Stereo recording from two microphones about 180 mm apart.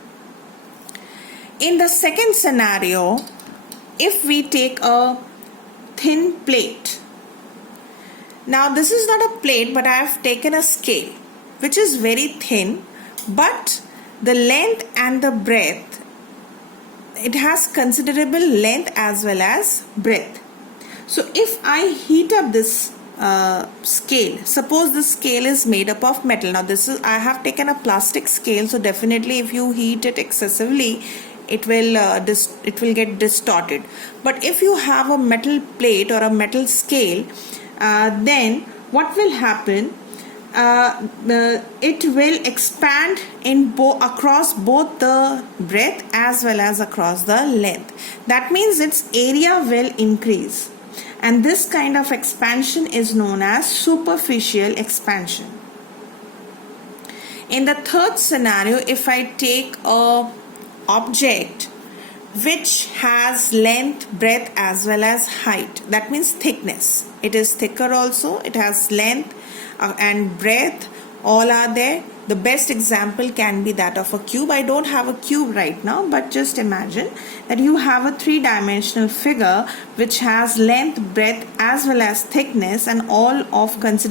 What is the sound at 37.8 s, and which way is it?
Speech, 70° left (ahead or behind).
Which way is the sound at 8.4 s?
50° left (ahead or behind).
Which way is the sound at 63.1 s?
45° left (ahead or behind).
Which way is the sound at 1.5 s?
55° left (ahead or behind).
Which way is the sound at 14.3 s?
50° left (ahead or behind).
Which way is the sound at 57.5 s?
60° left (ahead or behind).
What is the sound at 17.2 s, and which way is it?
A woman's voice, 50° left (ahead or behind).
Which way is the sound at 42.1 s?
65° left (ahead or behind).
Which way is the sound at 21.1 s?
70° left (ahead or behind).